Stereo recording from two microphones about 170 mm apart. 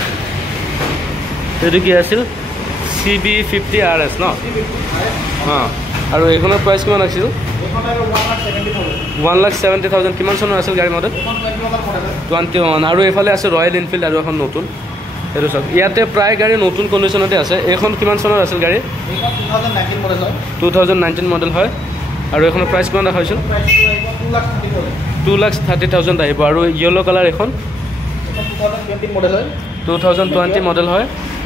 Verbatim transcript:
এইটো কি আছিল C B fifty R S ন হ্যাঁ আৰু এইখনৰ প্ৰাইস কিমান আছিল one lakh seventy thousand কিমান চনৰ আছিল গাড়ী মডেল twenty-one আৰু এফালে আছে ৰয়েল এনফিল্ড আৰু এখন নতুন এটো সব ইয়াতে প্ৰায় গাড়ী নতুন কন্ডিশনতে আছে এখন কিমান চনৰ আছিল গাড়ী twenty nineteen মডেল হয় আৰু এখনৰ প্ৰাইস কিমান ৰাখা হৈছিল two lakh thirty thousand আহিব আৰু ইয়েলো কালাৰ এখন twenty twenty মডেল হয় twenty twenty মডেল হয়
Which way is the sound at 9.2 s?
15° right (ahead or behind).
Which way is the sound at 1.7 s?
10° right (ahead or behind).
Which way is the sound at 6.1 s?
25° right (ahead or behind).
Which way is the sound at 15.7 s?
15° right (ahead or behind).